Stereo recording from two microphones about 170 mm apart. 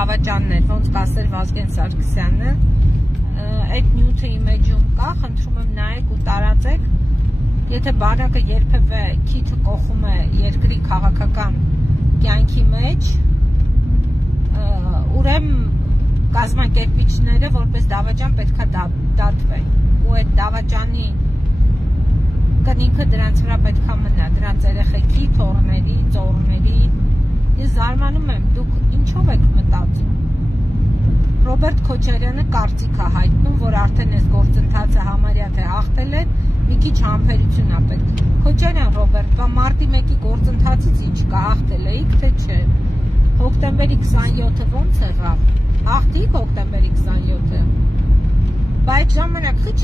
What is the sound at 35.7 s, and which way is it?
Vehicle, 20° right (ahead or behind).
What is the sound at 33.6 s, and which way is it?
Vehicle, 15° right (ahead or behind).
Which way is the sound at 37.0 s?
15° right (ahead or behind).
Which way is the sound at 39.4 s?
20° right (ahead or behind).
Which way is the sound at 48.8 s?
20° right (ahead or behind).